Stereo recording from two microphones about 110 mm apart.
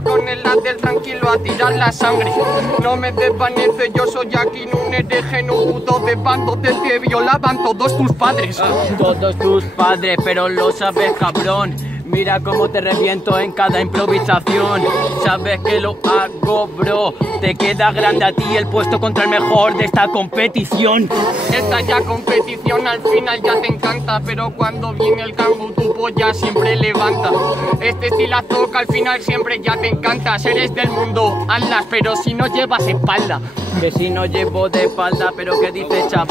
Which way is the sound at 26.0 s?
5° right (ahead or behind).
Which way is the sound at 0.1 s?
5° left (ahead or behind).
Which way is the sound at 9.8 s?
10° left (ahead or behind).